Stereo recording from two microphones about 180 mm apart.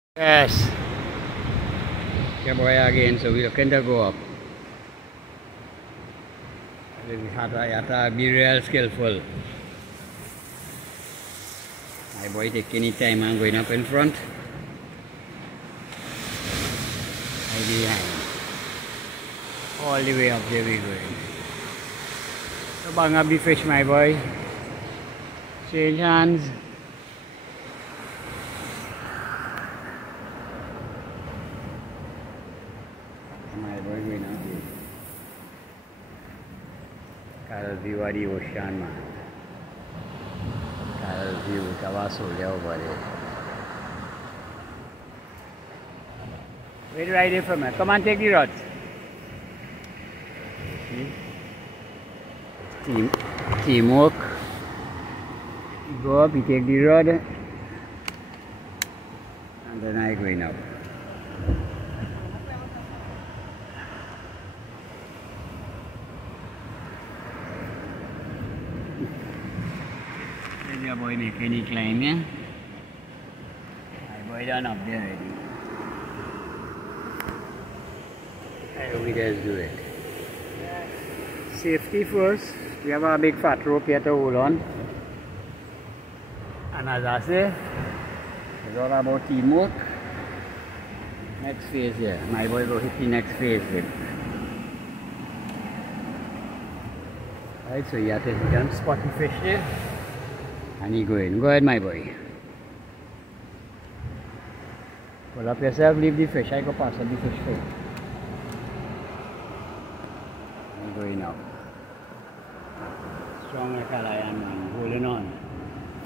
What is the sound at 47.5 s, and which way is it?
Speech, 10° right (ahead or behind).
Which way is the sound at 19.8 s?
20° right (ahead or behind).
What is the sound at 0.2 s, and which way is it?
Speech, 5° right (ahead or behind).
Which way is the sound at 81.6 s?
Centre (ahead or behind).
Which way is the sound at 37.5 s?
Centre (ahead or behind).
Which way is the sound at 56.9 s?
10° right (ahead or behind).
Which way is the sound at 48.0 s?
5° left (ahead or behind).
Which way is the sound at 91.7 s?
20° right (ahead or behind).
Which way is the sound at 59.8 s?
40° right (ahead or behind).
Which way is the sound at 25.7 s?
20° right (ahead or behind).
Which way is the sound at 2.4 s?
35° right (ahead or behind).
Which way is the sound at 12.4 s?
30° right (ahead or behind).